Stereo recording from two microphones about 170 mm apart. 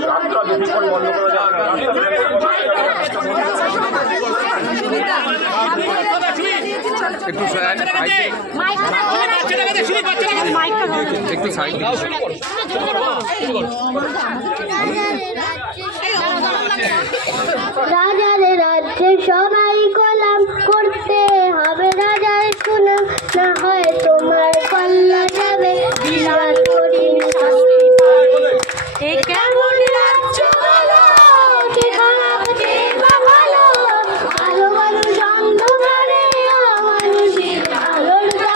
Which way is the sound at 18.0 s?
55° right (ahead or behind).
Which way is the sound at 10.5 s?
15° left (ahead or behind).